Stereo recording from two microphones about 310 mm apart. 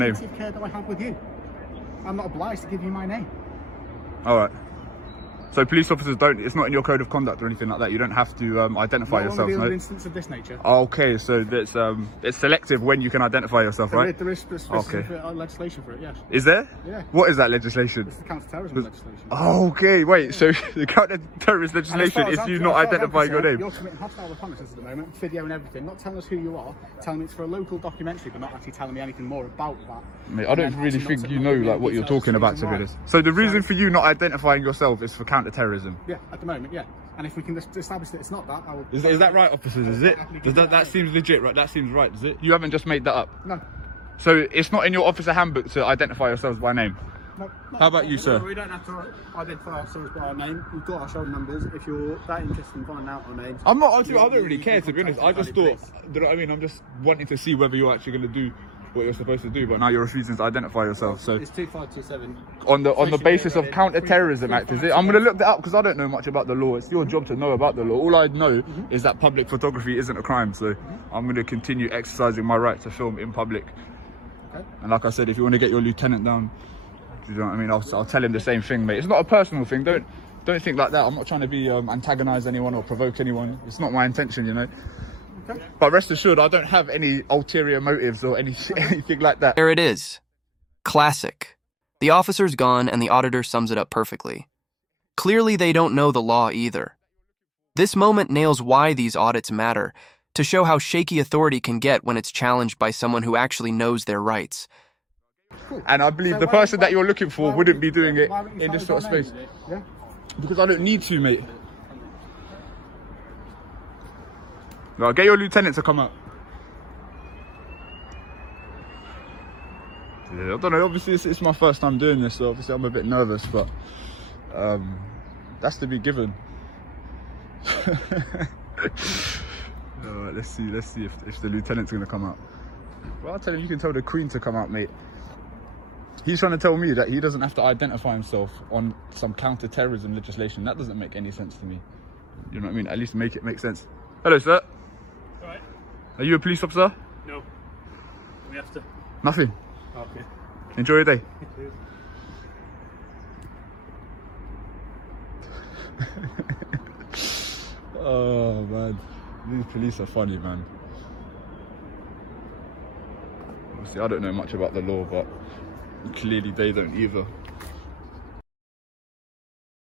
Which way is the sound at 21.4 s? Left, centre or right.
Centre.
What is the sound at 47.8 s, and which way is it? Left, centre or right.
Speech, centre.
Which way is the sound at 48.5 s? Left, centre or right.
Centre.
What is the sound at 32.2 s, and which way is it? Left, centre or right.
A man's voice, centre.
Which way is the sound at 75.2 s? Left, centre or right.
Right.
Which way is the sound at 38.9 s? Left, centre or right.
Right.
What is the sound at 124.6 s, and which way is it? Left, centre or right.
Speech, centre.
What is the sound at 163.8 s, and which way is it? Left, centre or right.
Speech, centre.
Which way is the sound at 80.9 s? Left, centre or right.
Centre.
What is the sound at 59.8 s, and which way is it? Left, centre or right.
Speech, centre.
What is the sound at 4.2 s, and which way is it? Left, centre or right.
Speech, centre.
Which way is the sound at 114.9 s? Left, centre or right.
Centre.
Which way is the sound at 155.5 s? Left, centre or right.
Centre.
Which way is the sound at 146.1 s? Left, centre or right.
Centre.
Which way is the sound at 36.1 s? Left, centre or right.
Centre.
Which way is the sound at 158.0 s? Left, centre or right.
Centre.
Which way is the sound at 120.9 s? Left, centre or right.
Centre.